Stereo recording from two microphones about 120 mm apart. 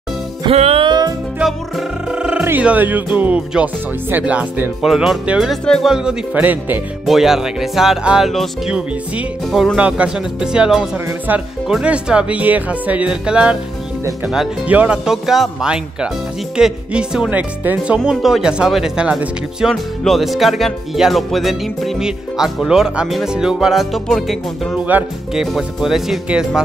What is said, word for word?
Gente aburrida de YouTube, yo soy Seblas del Polo Norte. Hoy les traigo algo diferente. Voy a regresar a los Q B, sí, por una ocasión especial. Vamos a regresar con nuestra vieja serie del canal del canal y ahora toca Minecraft, así que hice un extenso mundo, ya saben, está en la descripción, lo descargan y ya lo pueden imprimir a color. A mí me salió barato porque encontré un lugar que pues se puede decir que es más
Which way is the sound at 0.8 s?
35° right (ahead or behind).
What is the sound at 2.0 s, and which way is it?
Music, 10° right (ahead or behind).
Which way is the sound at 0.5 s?
55° right (ahead or behind).